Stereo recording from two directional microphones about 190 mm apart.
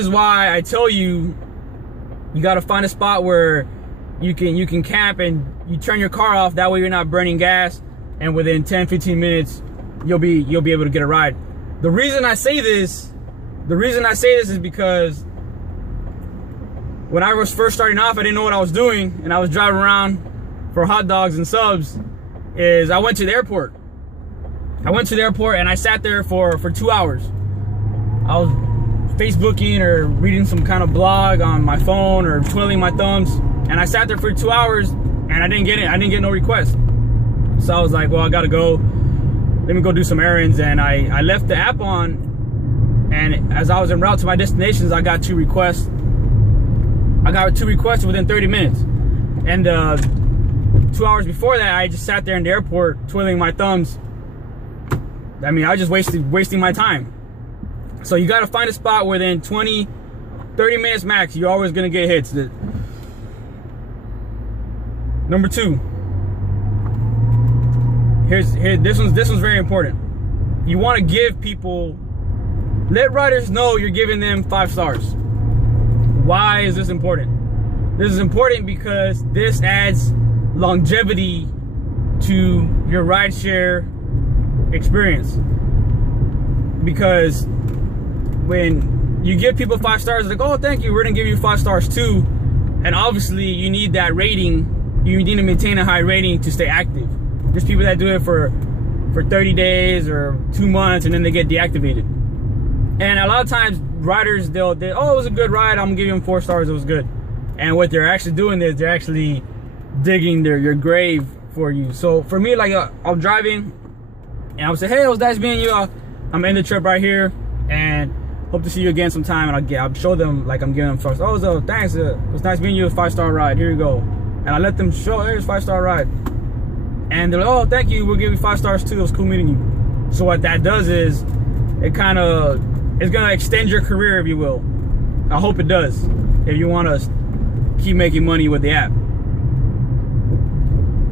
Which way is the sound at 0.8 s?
20° right (ahead or behind).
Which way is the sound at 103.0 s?
15° right (ahead or behind).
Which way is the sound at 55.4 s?
15° right (ahead or behind).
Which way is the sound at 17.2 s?
20° right (ahead or behind).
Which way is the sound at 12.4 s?
20° right (ahead or behind).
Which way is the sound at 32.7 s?
20° right (ahead or behind).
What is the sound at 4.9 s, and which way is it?
A man's voice, 20° right (ahead or behind).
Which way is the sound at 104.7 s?
20° right (ahead or behind).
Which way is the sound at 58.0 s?
15° right (ahead or behind).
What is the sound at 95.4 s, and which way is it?
Speech, 15° right (ahead or behind).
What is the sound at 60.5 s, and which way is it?
Speech, 20° right (ahead or behind).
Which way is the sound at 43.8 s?
15° right (ahead or behind).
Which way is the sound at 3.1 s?
15° right (ahead or behind).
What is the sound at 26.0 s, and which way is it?
Speech, 15° right (ahead or behind).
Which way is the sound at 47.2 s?
15° right (ahead or behind).